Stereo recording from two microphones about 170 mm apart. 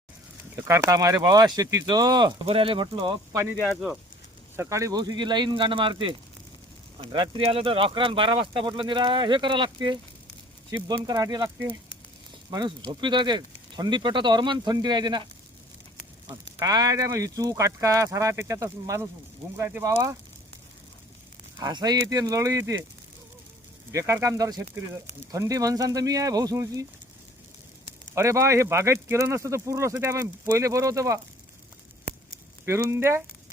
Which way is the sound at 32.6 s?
15° right (ahead or behind).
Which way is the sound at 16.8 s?
20° right (ahead or behind).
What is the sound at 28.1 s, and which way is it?
Speech, 15° right (ahead or behind).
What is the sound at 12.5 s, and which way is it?
Speech, 25° right (ahead or behind).